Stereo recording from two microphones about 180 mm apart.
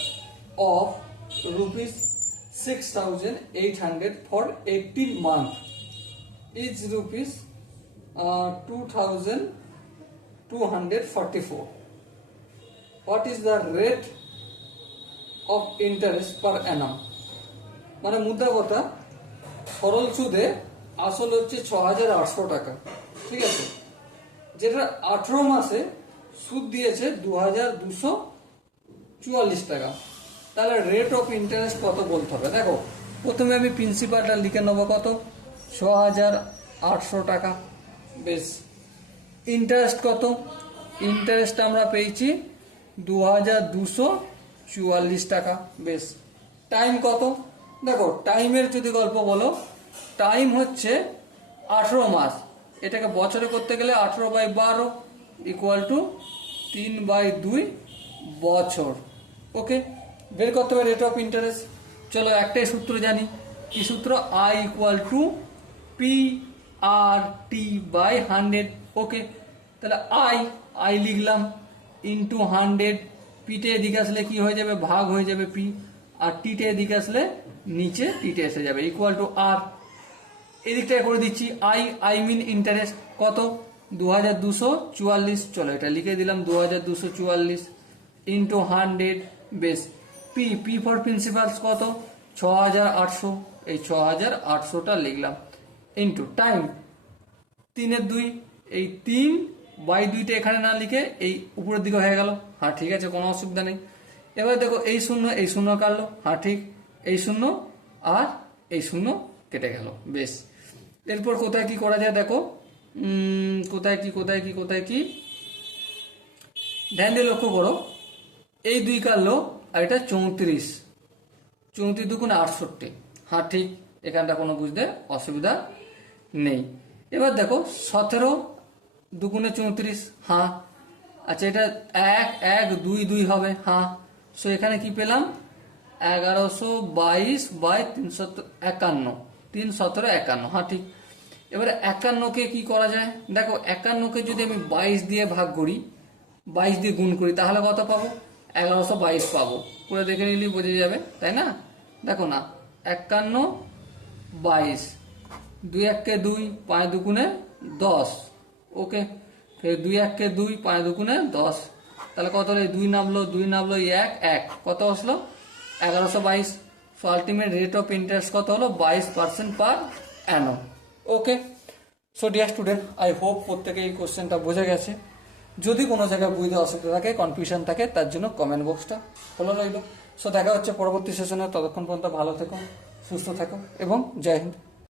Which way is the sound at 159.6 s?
50° right (ahead or behind).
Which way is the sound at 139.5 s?
50° right (ahead or behind).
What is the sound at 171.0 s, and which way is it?
A woman's voice, 35° right (ahead or behind).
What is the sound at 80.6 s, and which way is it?
Speech, 45° right (ahead or behind).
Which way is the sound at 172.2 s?
5° right (ahead or behind).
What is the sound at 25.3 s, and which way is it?
Speech, 35° right (ahead or behind).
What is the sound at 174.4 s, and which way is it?
A man's voice, centre (ahead or behind).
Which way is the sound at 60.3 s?
30° right (ahead or behind).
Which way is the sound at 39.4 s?
50° right (ahead or behind).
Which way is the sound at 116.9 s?
50° right (ahead or behind).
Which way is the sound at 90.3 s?
50° right (ahead or behind).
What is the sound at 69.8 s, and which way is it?
Speech, 50° right (ahead or behind).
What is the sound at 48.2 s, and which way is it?
Speech, 55° right (ahead or behind).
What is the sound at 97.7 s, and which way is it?
Speech, 50° right (ahead or behind).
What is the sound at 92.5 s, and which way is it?
Speech, 50° right (ahead or behind).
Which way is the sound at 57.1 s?
55° right (ahead or behind).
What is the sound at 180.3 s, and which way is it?
Speech, 25° right (ahead or behind).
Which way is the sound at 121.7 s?
50° right (ahead or behind).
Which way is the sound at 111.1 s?
50° right (ahead or behind).